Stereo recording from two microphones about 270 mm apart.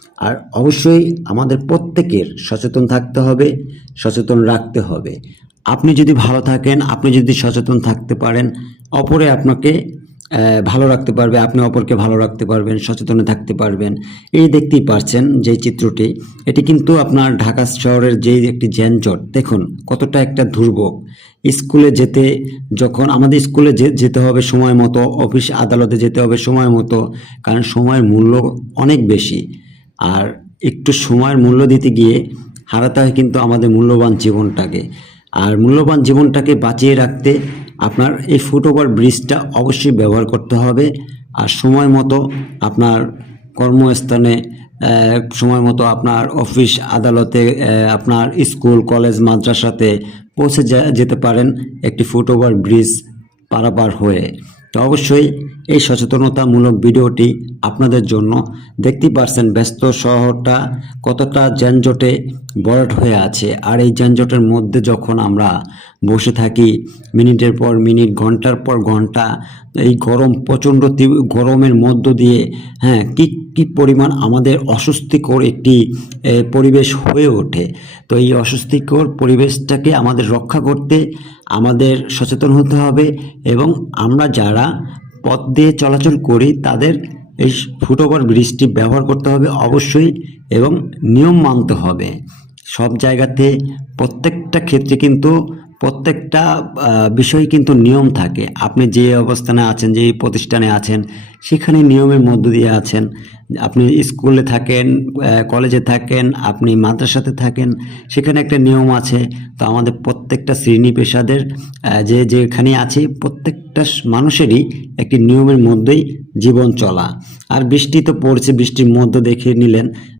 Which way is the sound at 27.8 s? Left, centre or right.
Left.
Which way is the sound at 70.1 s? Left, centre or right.
Left.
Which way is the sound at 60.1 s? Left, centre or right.
Left.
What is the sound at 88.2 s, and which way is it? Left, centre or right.
A man's voice, left.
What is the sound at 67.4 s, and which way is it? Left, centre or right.
A man's voice, left.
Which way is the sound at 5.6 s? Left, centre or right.
Left.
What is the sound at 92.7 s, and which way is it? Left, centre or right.
A man's voice, left.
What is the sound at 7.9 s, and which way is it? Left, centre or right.
Speech, left.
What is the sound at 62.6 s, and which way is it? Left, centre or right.
Speech, left.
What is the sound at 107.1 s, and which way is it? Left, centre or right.
A man's voice, left.